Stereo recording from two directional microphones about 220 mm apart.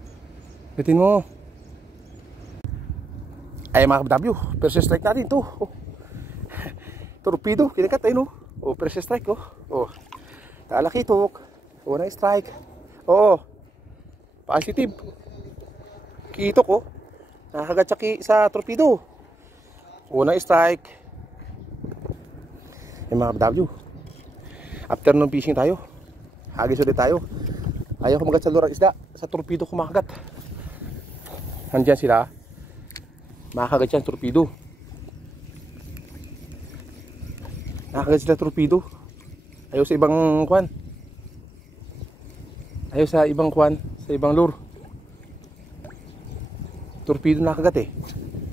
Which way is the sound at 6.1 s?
10° right (ahead or behind).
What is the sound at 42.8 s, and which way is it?
Speech, centre (ahead or behind).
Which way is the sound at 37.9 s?
10° right (ahead or behind).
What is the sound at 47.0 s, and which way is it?
Speech, centre (ahead or behind).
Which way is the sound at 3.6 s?
10° right (ahead or behind).